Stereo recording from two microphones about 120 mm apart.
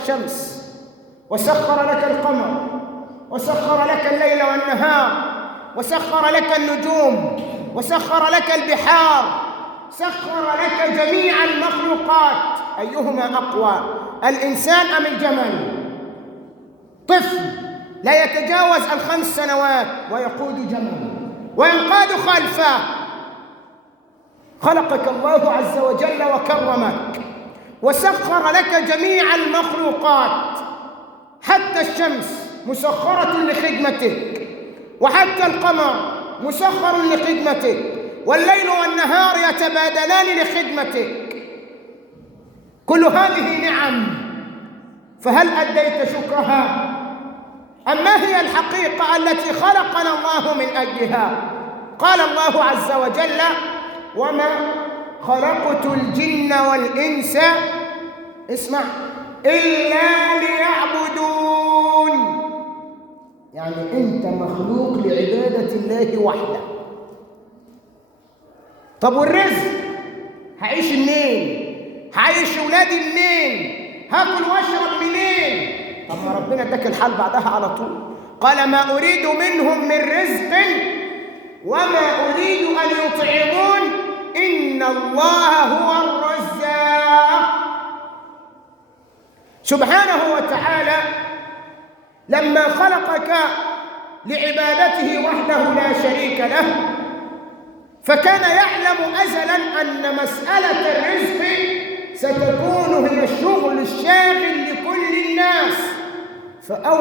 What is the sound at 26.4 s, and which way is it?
A man's voice, 25° right (ahead or behind).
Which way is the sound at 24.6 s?
25° right (ahead or behind).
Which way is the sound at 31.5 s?
25° right (ahead or behind).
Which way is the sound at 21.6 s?
25° right (ahead or behind).